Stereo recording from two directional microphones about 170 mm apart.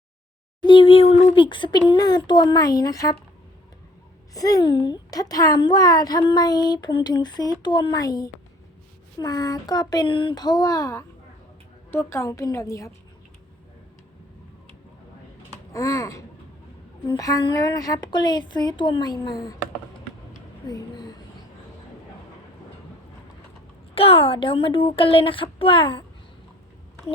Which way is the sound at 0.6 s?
30° left (ahead or behind).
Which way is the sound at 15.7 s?
20° left (ahead or behind).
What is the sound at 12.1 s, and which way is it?
A woman's voice, 20° left (ahead or behind).